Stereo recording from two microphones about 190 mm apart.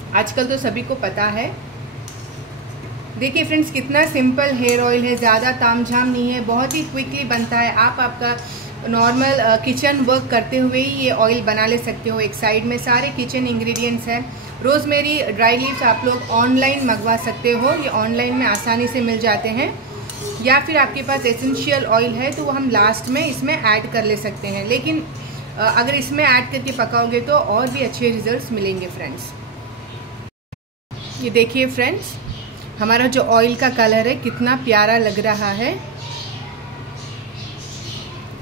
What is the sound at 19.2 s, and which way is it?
A woman's voice, 55° right (ahead or behind).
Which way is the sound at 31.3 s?
55° right (ahead or behind).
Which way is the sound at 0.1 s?
45° right (ahead or behind).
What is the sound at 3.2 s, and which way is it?
A woman's voice, 45° right (ahead or behind).